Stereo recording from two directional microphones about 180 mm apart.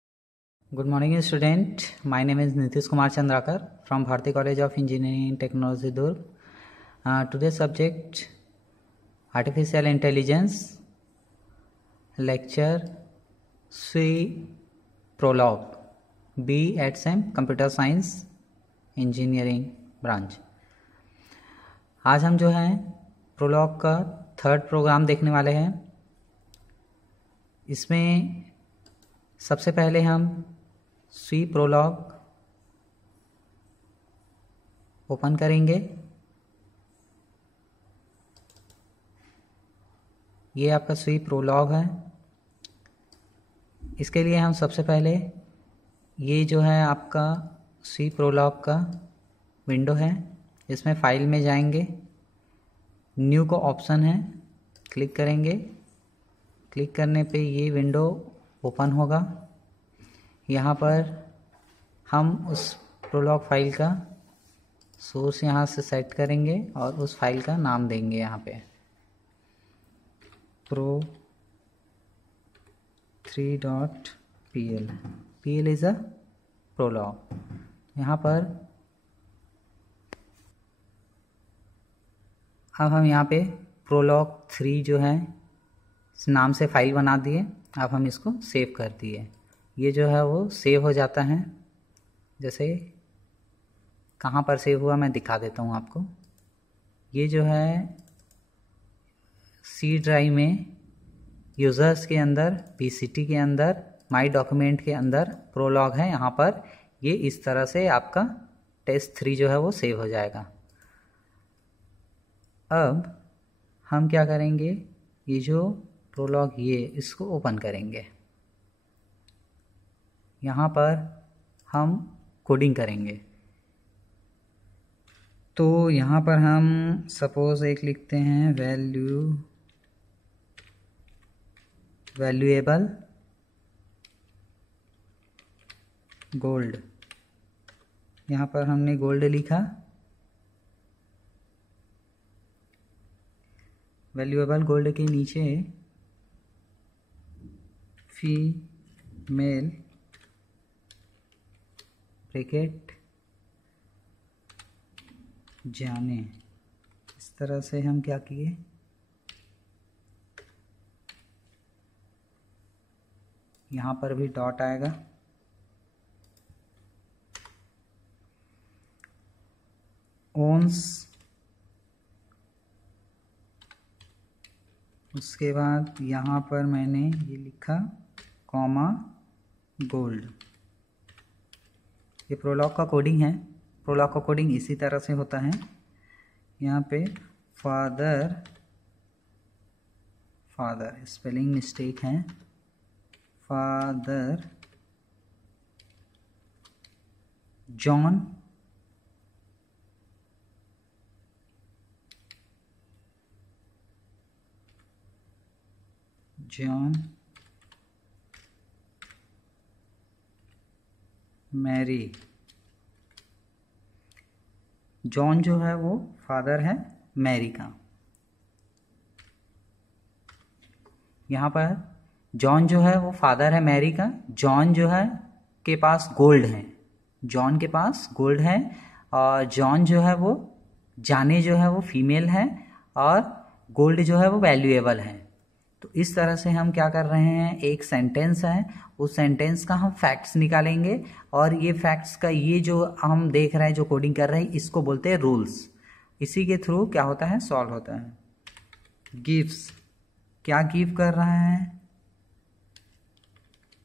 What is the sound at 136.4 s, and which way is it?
Speech, centre (ahead or behind).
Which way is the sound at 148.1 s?
5° left (ahead or behind).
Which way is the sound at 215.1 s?
5° left (ahead or behind).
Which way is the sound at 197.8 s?
Centre (ahead or behind).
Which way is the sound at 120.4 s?
10° left (ahead or behind).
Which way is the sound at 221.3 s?
10° left (ahead or behind).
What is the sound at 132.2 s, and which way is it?
Speech, 5° left (ahead or behind).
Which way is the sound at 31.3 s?
10° left (ahead or behind).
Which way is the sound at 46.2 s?
5° left (ahead or behind).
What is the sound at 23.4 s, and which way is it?
Speech, 10° left (ahead or behind).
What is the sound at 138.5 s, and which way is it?
Speech, centre (ahead or behind).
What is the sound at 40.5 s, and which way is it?
Speech, 10° left (ahead or behind).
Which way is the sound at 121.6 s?
15° left (ahead or behind).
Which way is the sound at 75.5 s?
10° left (ahead or behind).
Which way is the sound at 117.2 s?
15° left (ahead or behind).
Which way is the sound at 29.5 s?
10° left (ahead or behind).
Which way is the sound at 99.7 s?
5° left (ahead or behind).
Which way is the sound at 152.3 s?
10° left (ahead or behind).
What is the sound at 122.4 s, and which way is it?
A man's voice, 10° left (ahead or behind).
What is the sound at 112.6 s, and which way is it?
Speech, 5° left (ahead or behind).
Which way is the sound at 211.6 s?
5° left (ahead or behind).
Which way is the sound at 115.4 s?
Centre (ahead or behind).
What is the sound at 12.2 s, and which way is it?
A man's voice, 10° left (ahead or behind).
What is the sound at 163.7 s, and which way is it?
Speech, 5° left (ahead or behind).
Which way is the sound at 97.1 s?
5° left (ahead or behind).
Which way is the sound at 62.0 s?
15° left (ahead or behind).